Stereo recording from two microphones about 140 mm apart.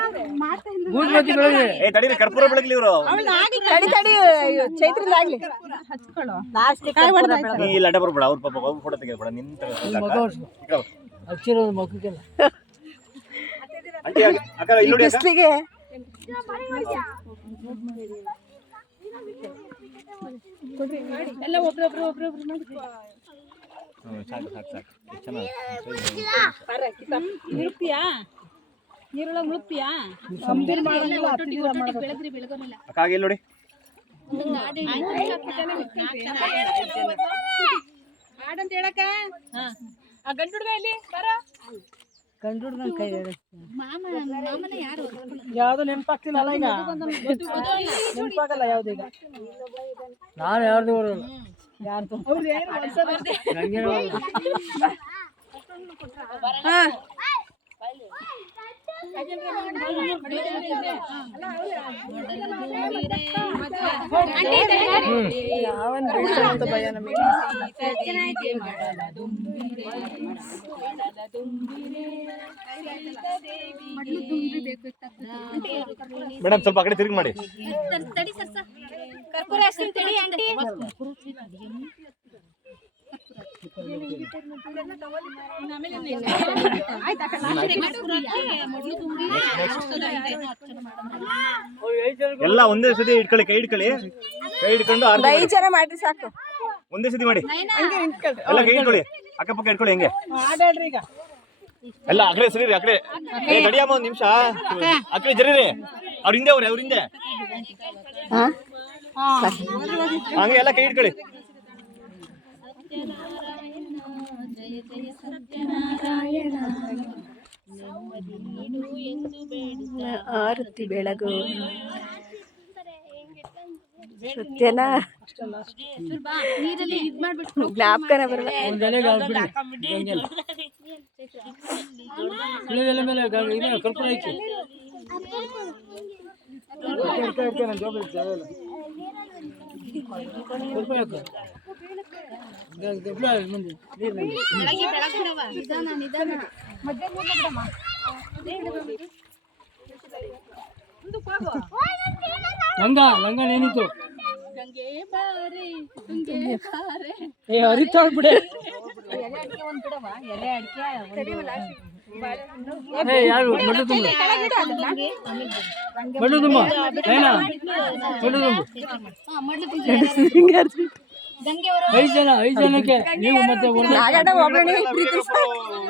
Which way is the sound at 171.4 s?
65° right (ahead or behind).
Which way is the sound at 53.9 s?
15° left (ahead or behind).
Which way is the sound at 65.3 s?
15° right (ahead or behind).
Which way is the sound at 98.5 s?
30° left (ahead or behind).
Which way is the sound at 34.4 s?
50° right (ahead or behind).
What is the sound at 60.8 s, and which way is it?
Speech, 30° right (ahead or behind).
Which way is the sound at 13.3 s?
30° right (ahead or behind).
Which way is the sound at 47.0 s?
10° right (ahead or behind).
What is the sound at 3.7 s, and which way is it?
A woman's voice, 25° right (ahead or behind).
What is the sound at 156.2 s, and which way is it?
A woman's voice, 25° right (ahead or behind).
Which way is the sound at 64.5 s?
30° right (ahead or behind).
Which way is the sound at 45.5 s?
35° right (ahead or behind).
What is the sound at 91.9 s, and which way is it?
Speech, 20° right (ahead or behind).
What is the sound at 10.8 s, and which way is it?
Speech, 30° right (ahead or behind).